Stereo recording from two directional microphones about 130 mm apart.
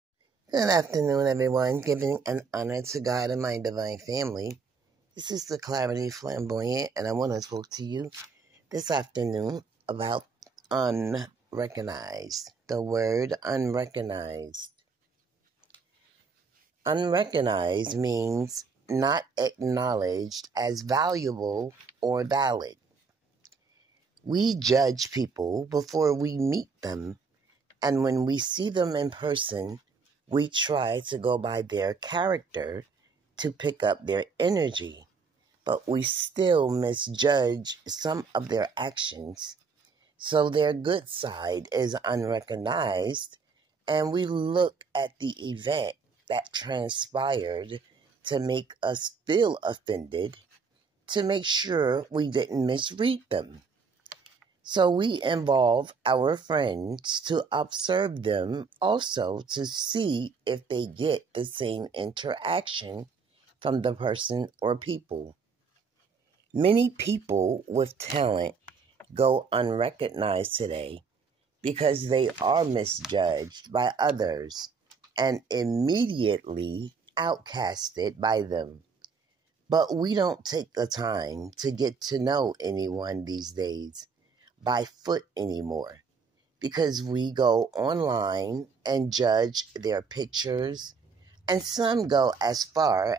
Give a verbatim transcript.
Good afternoon, everyone. Giving an honor to God and my divine family. This is the Clarity Flamboyant, and I want to talk to you this afternoon about unrecognized. The word unrecognized. Unrecognized means not acknowledged as valuable or valid. We judge people before we meet them, and when we see them in person, we try to go by their character to pick up their energy, but we still misjudge some of their actions. So their good side is unrecognized, and we look at the event that transpired to make us feel offended to make sure we didn't misread them. So we involve our friends to observe them also to see if they get the same interaction from the person or people. Many people with talent go unrecognized today because they are misjudged by others and immediately outcasted by them. But we don't take the time to get to know anyone these days by foot anymore, because we go online and judge their pictures, and some go as far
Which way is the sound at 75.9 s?
40° right (ahead or behind).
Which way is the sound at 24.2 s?
30° right (ahead or behind).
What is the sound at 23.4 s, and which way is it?
Clicking, 30° right (ahead or behind).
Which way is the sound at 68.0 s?
45° right (ahead or behind).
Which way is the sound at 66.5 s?
45° right (ahead or behind).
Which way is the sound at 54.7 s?
35° right (ahead or behind).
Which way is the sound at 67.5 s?
55° right (ahead or behind).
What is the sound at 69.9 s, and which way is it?
Speech, 40° right (ahead or behind).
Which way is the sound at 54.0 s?
40° right (ahead or behind).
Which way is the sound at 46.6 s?
35° right (ahead or behind).